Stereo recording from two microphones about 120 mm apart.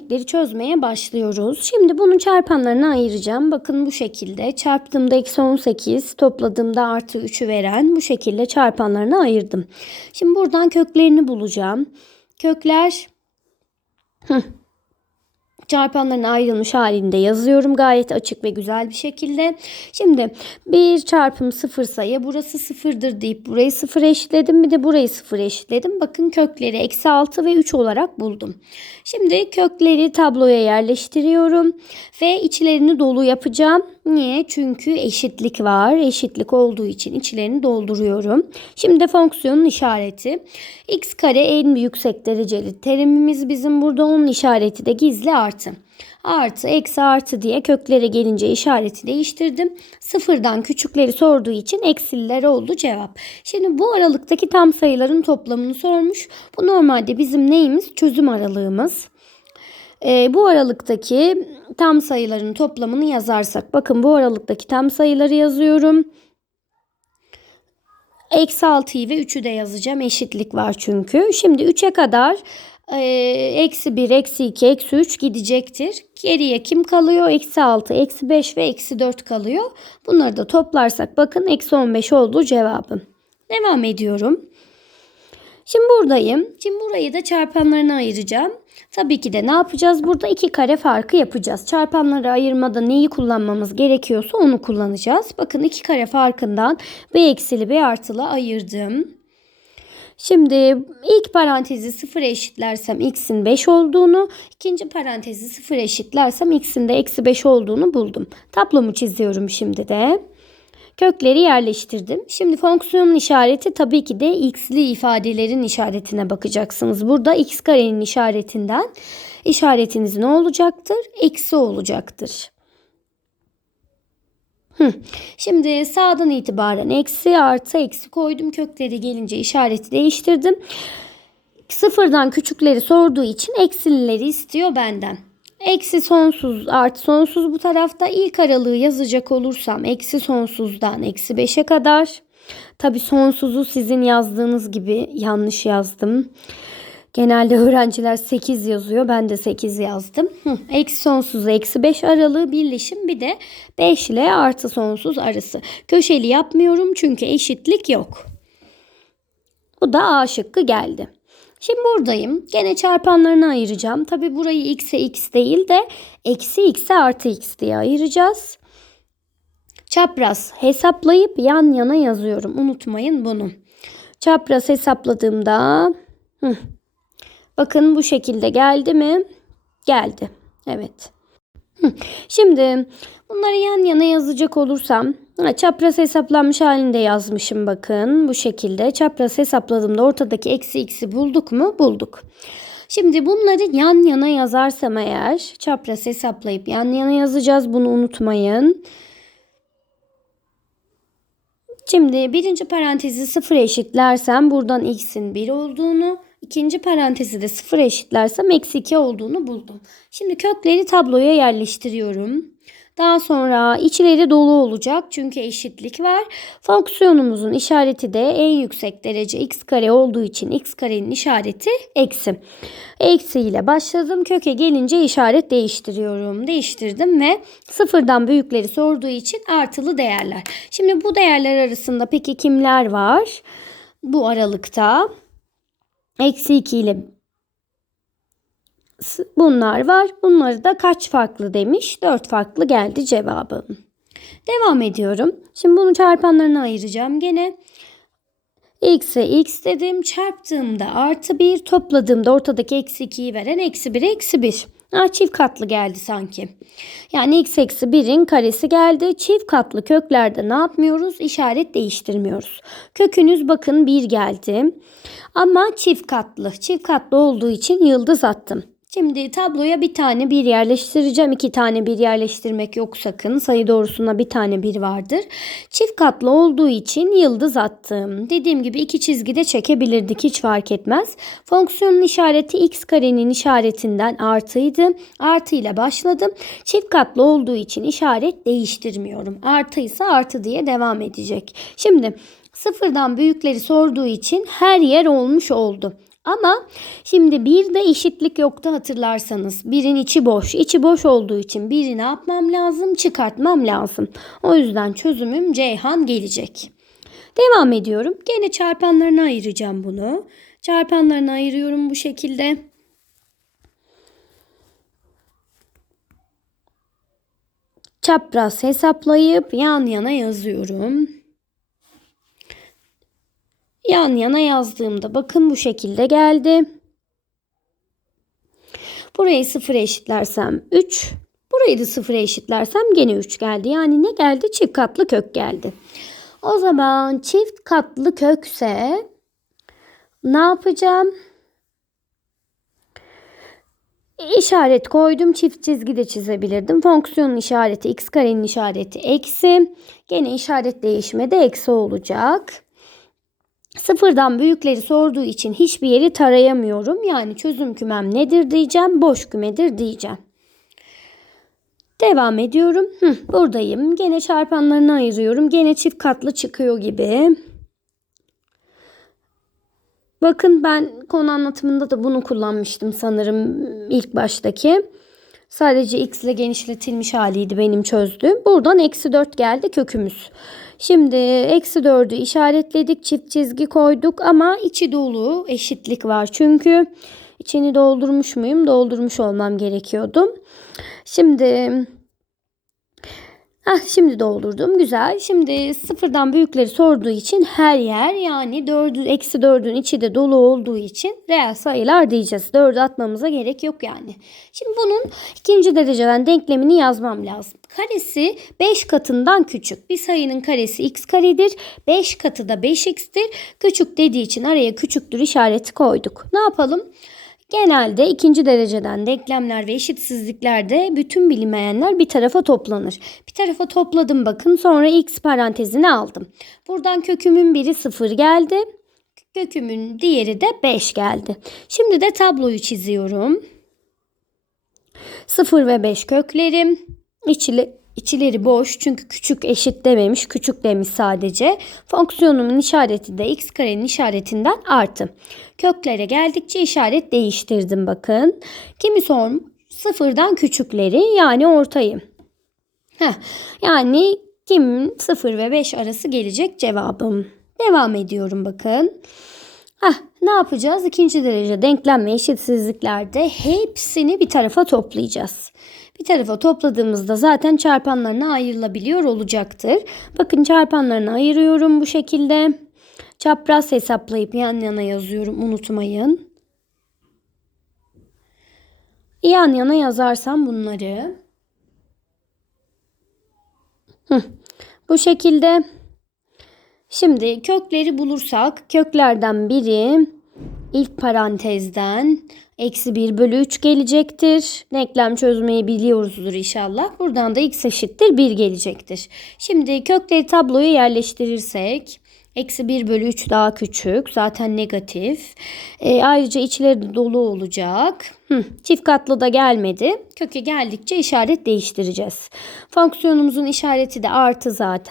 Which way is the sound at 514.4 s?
15° left (ahead or behind).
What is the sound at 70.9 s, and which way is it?
Speech, 5° left (ahead or behind).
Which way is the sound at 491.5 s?
40° left (ahead or behind).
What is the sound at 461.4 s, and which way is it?
A woman's voice, 10° left (ahead or behind).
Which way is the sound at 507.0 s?
25° left (ahead or behind).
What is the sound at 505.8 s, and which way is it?
A woman's voice, 25° left (ahead or behind).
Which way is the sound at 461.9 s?
15° right (ahead or behind).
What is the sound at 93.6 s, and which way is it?
A woman's voice, 15° left (ahead or behind).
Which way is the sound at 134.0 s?
20° left (ahead or behind).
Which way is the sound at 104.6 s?
45° left (ahead or behind).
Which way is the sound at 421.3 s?
35° left (ahead or behind).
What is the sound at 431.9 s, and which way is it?
A woman's voice, 45° left (ahead or behind).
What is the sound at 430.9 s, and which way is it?
A woman's voice, 10° left (ahead or behind).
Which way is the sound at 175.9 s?
15° right (ahead or behind).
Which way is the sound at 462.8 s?
10° left (ahead or behind).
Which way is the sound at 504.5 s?
45° left (ahead or behind).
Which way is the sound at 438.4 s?
55° left (ahead or behind).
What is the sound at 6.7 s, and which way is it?
A woman's voice, 15° left (ahead or behind).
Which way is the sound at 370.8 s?
5° left (ahead or behind).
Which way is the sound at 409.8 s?
50° left (ahead or behind).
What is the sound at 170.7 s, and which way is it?
A woman's voice, 5° left (ahead or behind).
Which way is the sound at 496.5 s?
55° left (ahead or behind).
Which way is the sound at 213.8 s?
Centre (ahead or behind).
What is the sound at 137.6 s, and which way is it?
A woman's voice, 30° left (ahead or behind).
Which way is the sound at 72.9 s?
45° left (ahead or behind).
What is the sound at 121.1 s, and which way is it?
A woman's voice, 35° left (ahead or behind).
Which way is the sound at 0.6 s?
40° left (ahead or behind).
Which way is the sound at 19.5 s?
35° left (ahead or behind).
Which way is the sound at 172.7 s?
50° left (ahead or behind).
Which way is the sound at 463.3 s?
45° left (ahead or behind).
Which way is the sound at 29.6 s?
25° left (ahead or behind).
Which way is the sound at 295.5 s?
30° left (ahead or behind).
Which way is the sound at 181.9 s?
15° left (ahead or behind).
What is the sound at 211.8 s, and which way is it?
Speech, 50° left (ahead or behind).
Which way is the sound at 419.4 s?
70° left (ahead or behind).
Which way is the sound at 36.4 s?
15° left (ahead or behind).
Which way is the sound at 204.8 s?
25° left (ahead or behind).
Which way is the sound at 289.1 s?
55° left (ahead or behind).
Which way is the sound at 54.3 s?
15° left (ahead or behind).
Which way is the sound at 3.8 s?
35° left (ahead or behind).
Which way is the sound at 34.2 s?
30° left (ahead or behind).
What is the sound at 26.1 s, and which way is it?
Speech, 40° left (ahead or behind).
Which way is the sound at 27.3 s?
5° left (ahead or behind).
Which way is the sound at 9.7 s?
30° left (ahead or behind).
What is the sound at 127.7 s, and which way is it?
A woman's voice, 15° left (ahead or behind).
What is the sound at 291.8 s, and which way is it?
A woman's voice, 5° left (ahead or behind).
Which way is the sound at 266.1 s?
30° left (ahead or behind).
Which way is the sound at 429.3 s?
45° left (ahead or behind).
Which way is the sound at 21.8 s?
20° left (ahead or behind).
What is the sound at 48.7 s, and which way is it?
A woman's voice, 20° left (ahead or behind).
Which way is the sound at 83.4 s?
50° left (ahead or behind).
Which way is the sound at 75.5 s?
50° left (ahead or behind).